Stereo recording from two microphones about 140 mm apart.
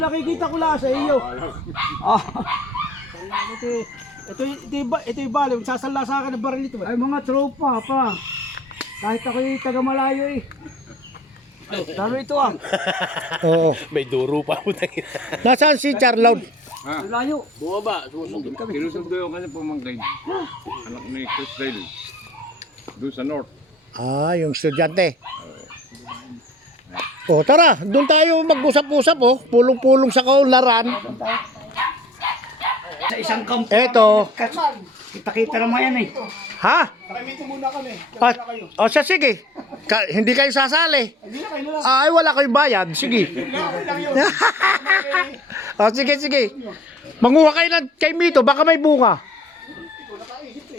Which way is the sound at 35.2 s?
15° right (ahead or behind).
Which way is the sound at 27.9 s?
55° right (ahead or behind).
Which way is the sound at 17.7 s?
5° left (ahead or behind).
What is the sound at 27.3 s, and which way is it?
Speech, 85° right.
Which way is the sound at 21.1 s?
15° right (ahead or behind).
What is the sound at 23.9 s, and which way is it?
Speech, 90° right.